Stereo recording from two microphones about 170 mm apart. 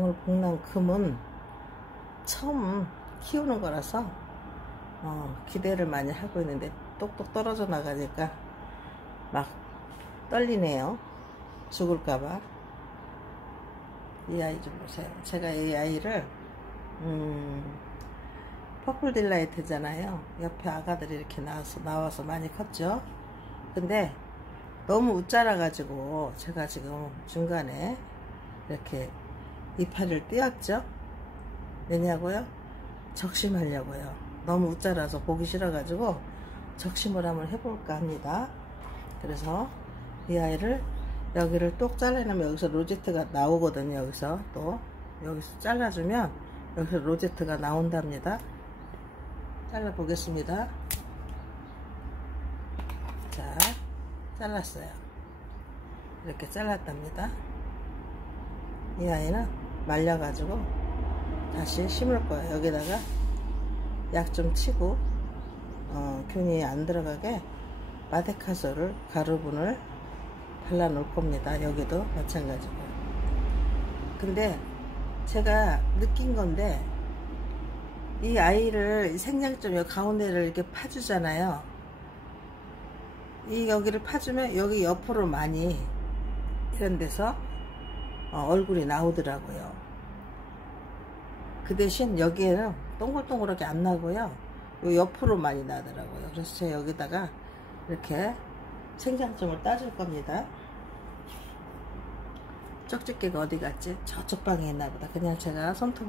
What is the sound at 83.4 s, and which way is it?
Speech, 20° left (ahead or behind).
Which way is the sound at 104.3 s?
40° left (ahead or behind).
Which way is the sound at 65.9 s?
15° left (ahead or behind).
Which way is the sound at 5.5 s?
20° left (ahead or behind).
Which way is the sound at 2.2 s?
20° left (ahead or behind).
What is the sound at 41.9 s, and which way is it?
Speech, 25° left (ahead or behind).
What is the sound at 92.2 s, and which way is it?
A woman's voice, 15° left (ahead or behind).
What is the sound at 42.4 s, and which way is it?
Speech, 30° left (ahead or behind).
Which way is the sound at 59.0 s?
15° left (ahead or behind).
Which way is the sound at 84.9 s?
25° left (ahead or behind).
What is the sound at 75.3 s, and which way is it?
A woman's voice, 15° left (ahead or behind).